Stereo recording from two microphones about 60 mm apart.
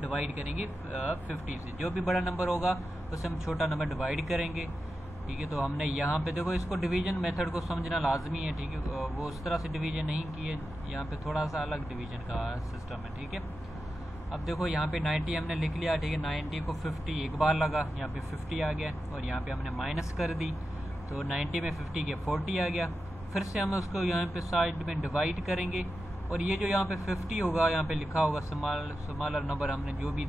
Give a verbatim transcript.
Divide करेंगे fifty से, जो भी बड़ा नंबर होगा उससे हम छोटा नंबर डिवाइड करेंगे। ठीक है, तो हमने यहाँ पे देखो इसको डिवीजन मेथड को समझना लाजमी है। ठीक है, वो उस तरह से डिवीजन नहीं की है, यहाँ पे थोड़ा सा अलग डिवीजन का सिस्टम है। ठीक है, अब देखो यहाँ पे नाइन्टी हमने लिख लिया। ठीक है, नाइन्टी को फिफ्टी एक बार लगा, यहाँ पे फिफ्टी आ गया और यहाँ पे हमने माइनस कर दी, तो नाइन्टी में फिफ्टी के फोर्टी आ गया। फिर से हम उसको यहाँ पे साइड में डिवाइड करेंगे और ये जो यहाँ पे फिफ्टी होगा, यहाँ पे लिखा होगा स्मॉल स्मॉलर नंबर हमने जो भी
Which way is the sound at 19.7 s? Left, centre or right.
Centre.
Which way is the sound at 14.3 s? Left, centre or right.
Centre.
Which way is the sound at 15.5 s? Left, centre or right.
Centre.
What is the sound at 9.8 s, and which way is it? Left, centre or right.
Speech, centre.